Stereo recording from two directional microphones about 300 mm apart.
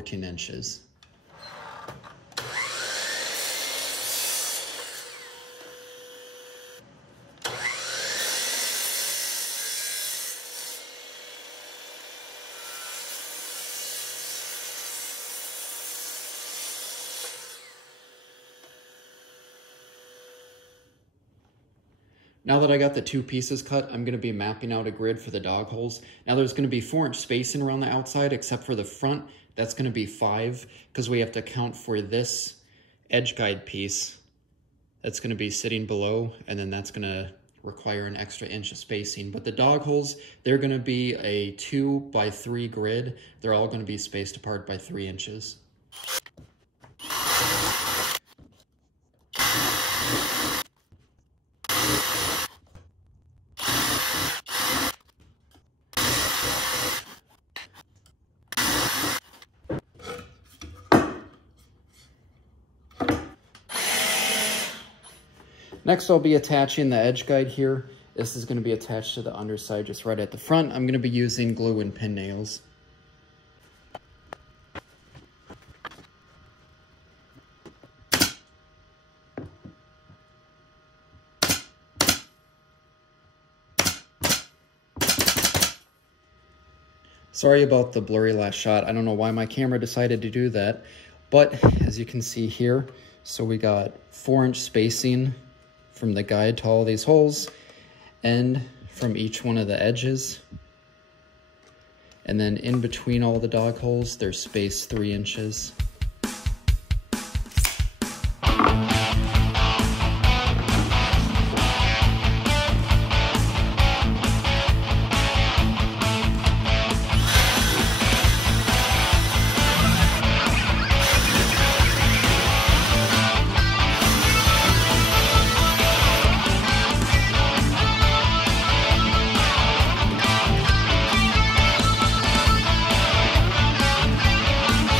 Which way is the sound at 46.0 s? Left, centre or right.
Centre.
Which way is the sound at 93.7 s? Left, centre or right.
Left.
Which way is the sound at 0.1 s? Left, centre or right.
Left.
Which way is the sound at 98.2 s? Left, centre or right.
Left.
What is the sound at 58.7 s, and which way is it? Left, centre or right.
Vacuum cleaner, centre.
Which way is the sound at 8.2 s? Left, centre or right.
Centre.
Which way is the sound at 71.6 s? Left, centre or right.
Left.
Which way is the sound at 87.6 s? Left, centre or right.
Centre.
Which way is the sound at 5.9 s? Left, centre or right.
Centre.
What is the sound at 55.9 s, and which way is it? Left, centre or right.
Hair dryer, centre.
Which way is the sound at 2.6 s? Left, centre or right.
Centre.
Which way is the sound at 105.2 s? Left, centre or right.
Centre.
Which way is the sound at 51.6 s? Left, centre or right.
Centre.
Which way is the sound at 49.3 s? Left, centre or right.
Centre.